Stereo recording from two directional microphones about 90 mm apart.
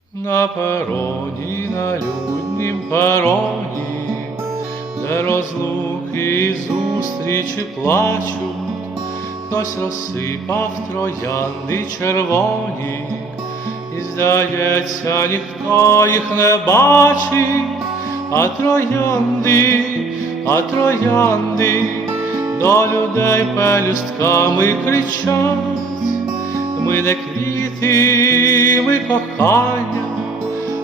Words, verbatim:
На пероні, на люднім пероні, де розлуки і зустрічі плачуть, хтось розсипав троянди червоні, і, здається, ніхто їх не бачить, а троянди, а троянди до людей пелюстками кричать. Ми не квіти, ми кохання,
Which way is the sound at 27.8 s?
35° left (ahead or behind).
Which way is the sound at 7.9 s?
35° left (ahead or behind).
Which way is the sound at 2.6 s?
30° left (ahead or behind).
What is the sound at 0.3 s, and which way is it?
Music, 30° left (ahead or behind).